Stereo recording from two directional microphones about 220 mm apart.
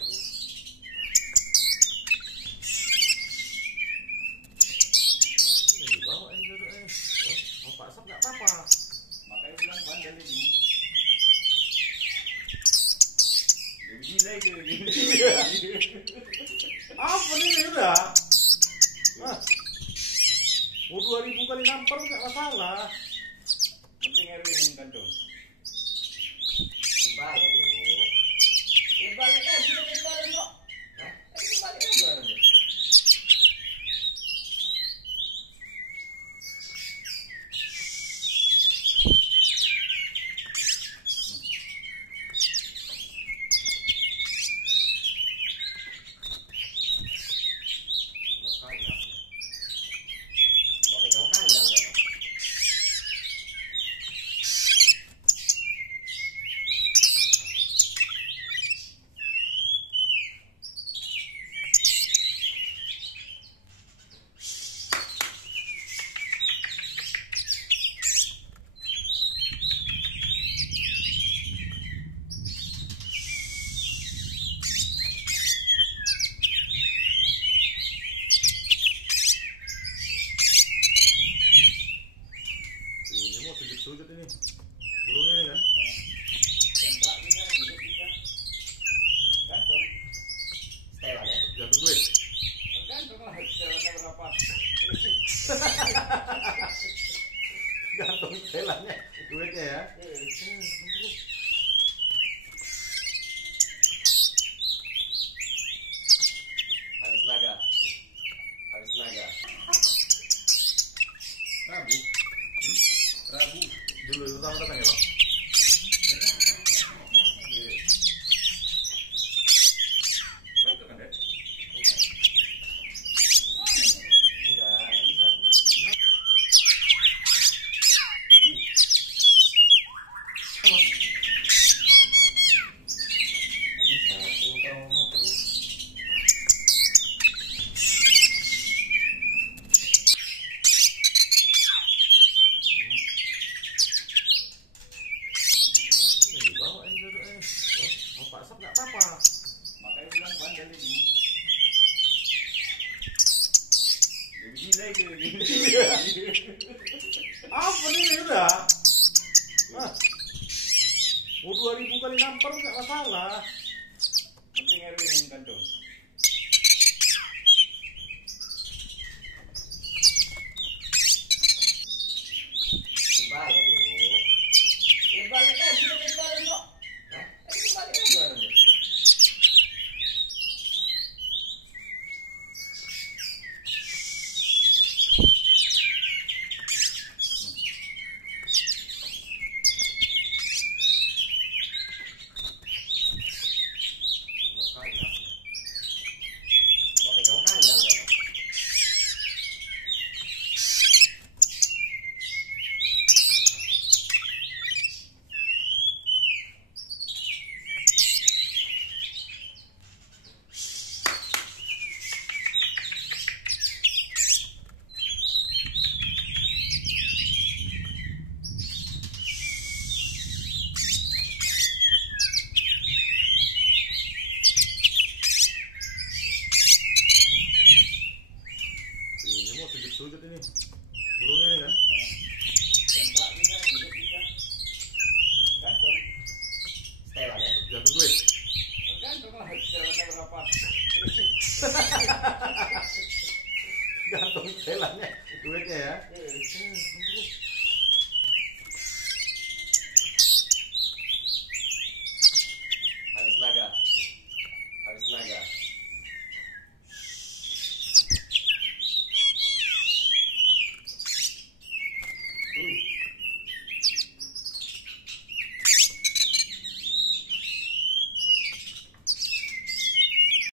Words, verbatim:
Apa nih udah? Nah, mau dua ribu kali nampar nggak masalah. Penting Erwin kandung. Dibalik loh. Dibalik kan sudah dibalik kok. Hah? Dibalik aja aja. Sujud ini burungnya ini kan templak bisa sujud bisa gantung setelan ya gantung duit gantung lah setelannya berapa gantung setelannya duitnya ya. Habis naga habis naga Rabu Rabu dulu utama datang ya Pak. Itu kan deh. Enggak bisa. Nggak apa-apa, makanya bilang bandel ini. Gila itu. Apa nih udah? Nah, mau dua ribu kali nampar nggak masalah. Penting Erwin kandung. Dibalik loh. Dibalik kan sudah dibalik kok. Hah? Dibalik aja aja. Sujud ini burungnya ini kan templak bisa sujud bisa gantung setelan ya gantung duit gantung lah setelannya berapa gantung setelannya duitnya ya. Habis naga habis naga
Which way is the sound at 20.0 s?
25° left (ahead or behind).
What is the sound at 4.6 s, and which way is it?
Bird, 25° left (ahead or behind).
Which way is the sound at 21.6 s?
10° right (ahead or behind).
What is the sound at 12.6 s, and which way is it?
Bird, 30° left (ahead or behind).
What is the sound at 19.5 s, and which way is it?
Bird, 15° right (ahead or behind).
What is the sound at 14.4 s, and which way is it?
Bird, 5° right (ahead or behind).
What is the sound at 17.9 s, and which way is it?
Chirp, 15° right (ahead or behind).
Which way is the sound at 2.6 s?
10° left (ahead or behind).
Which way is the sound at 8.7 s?
Centre (ahead or behind).